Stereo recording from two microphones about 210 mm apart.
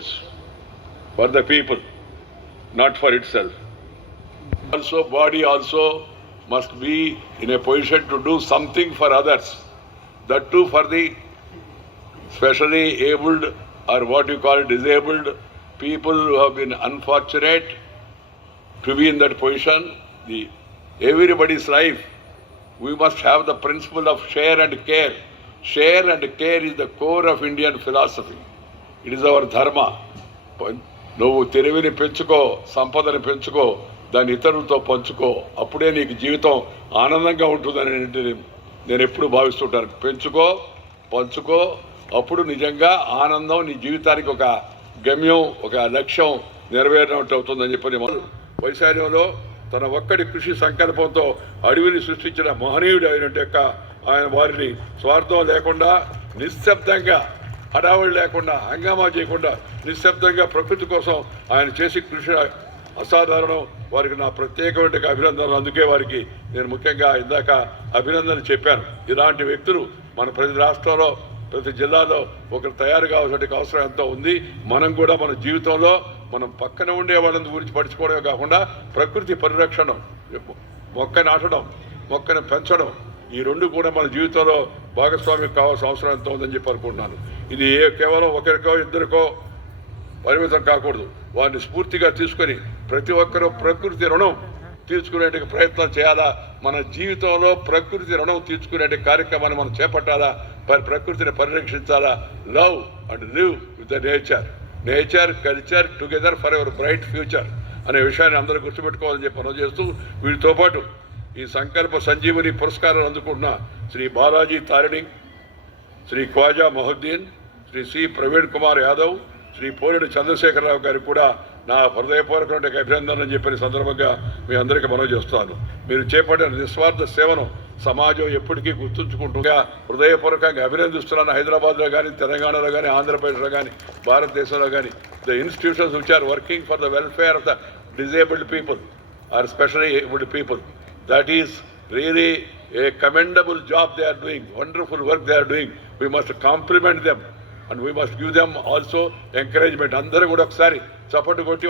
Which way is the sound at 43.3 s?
55° right (ahead or behind).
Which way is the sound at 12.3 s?
55° right (ahead or behind).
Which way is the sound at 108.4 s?
60° right (ahead or behind).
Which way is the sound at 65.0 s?
60° right (ahead or behind).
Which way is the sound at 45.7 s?
60° right (ahead or behind).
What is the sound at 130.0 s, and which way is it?
A man's voice, 65° right (ahead or behind).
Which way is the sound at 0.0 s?
55° right (ahead or behind).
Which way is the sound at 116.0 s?
60° right (ahead or behind).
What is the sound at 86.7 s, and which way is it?
A man's voice, 60° right (ahead or behind).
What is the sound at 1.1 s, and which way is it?
A man's voice, 55° right (ahead or behind).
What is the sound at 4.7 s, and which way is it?
A man's voice, 55° right (ahead or behind).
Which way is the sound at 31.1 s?
55° right (ahead or behind).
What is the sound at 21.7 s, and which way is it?
A man's voice, 60° right (ahead or behind).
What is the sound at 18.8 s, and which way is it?
A man's voice, 55° right (ahead or behind).